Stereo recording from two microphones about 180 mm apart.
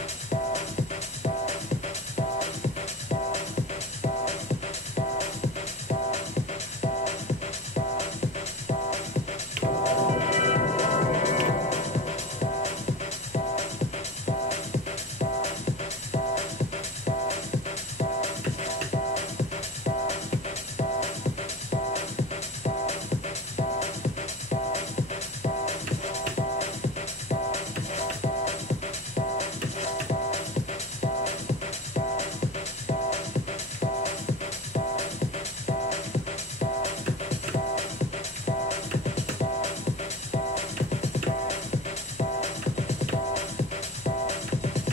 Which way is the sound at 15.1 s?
40° left (ahead or behind).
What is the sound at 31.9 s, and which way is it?
Music, 40° left (ahead or behind).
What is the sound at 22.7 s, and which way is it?
Music, 40° left (ahead or behind).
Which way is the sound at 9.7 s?
40° left (ahead or behind).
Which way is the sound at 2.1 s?
40° left (ahead or behind).